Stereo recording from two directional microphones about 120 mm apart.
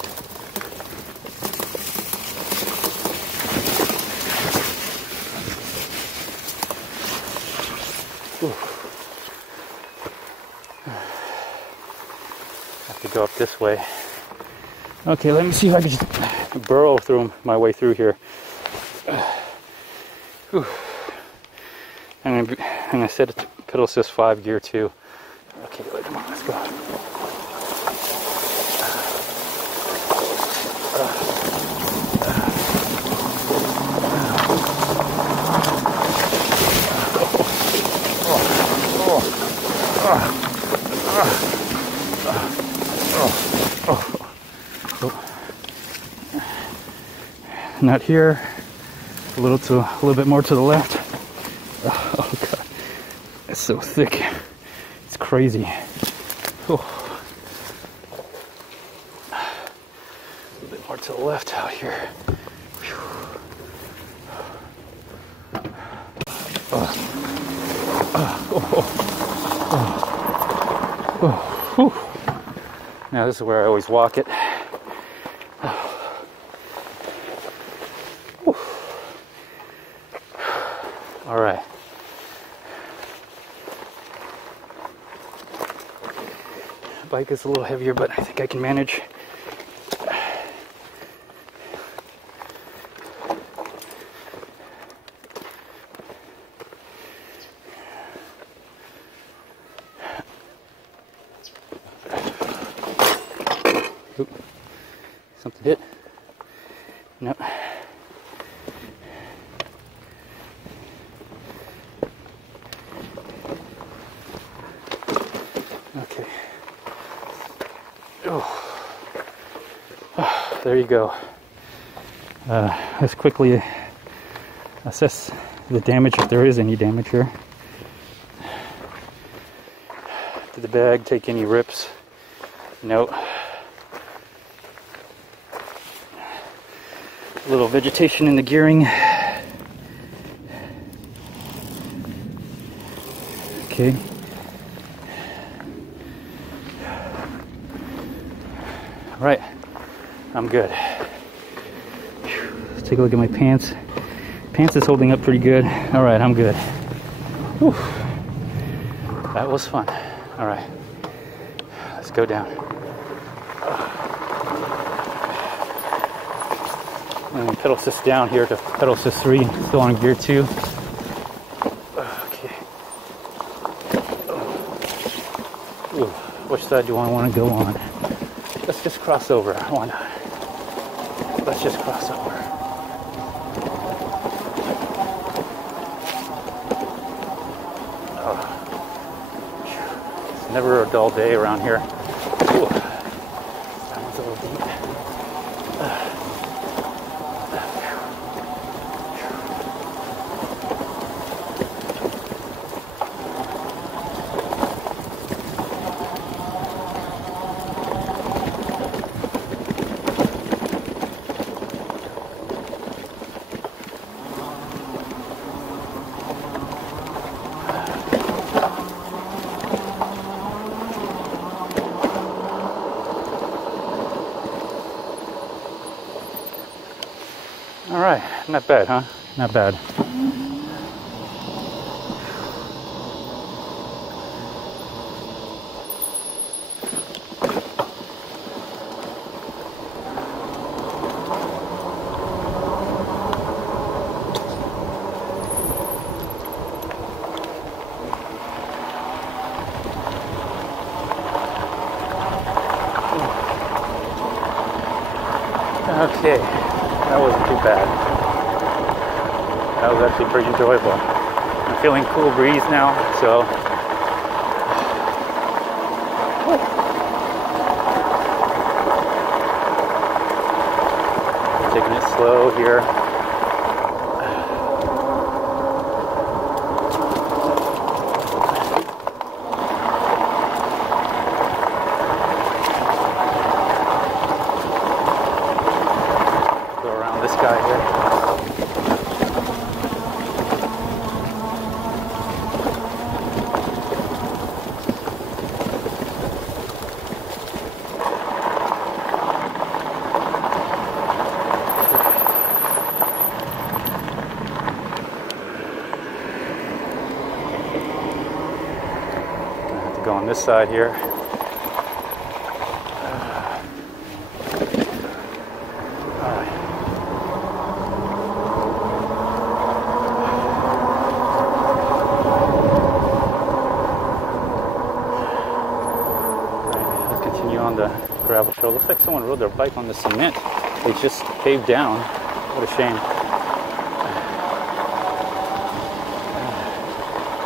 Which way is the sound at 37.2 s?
15° right (ahead or behind).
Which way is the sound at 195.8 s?
10° right (ahead or behind).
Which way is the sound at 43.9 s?
30° right (ahead or behind).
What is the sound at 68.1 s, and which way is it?
Speech, 5° right (ahead or behind).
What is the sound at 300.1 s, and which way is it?
Clip-clop, 5° left (ahead or behind).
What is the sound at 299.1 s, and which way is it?
Run, 5° left (ahead or behind).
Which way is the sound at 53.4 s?
25° right (ahead or behind).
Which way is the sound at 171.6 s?
Centre (ahead or behind).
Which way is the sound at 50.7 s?
25° right (ahead or behind).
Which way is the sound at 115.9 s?
60° right (ahead or behind).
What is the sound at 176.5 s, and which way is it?
Speech, 15° right (ahead or behind).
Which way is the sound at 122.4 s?
10° right (ahead or behind).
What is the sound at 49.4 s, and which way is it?
Speech, centre (ahead or behind).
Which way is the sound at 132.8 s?
5° right (ahead or behind).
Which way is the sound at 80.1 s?
10° left (ahead or behind).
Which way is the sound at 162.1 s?
5° right (ahead or behind).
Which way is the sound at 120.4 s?
5° left (ahead or behind).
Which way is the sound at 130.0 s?
30° right (ahead or behind).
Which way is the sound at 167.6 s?
15° right (ahead or behind).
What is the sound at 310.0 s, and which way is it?
Speech, centre (ahead or behind).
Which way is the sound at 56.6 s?
Centre (ahead or behind).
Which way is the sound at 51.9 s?
45° right (ahead or behind).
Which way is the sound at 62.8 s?
10° right (ahead or behind).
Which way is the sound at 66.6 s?
25° right (ahead or behind).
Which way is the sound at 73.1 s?
35° right (ahead or behind).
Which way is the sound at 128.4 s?
Centre (ahead or behind).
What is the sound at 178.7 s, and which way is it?
Speech, 45° right (ahead or behind).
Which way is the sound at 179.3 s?
20° right (ahead or behind).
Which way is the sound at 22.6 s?
15° right (ahead or behind).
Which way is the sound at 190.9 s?
10° right (ahead or behind).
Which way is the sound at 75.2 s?
10° right (ahead or behind).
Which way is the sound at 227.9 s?
15° right (ahead or behind).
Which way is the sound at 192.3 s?
Centre (ahead or behind).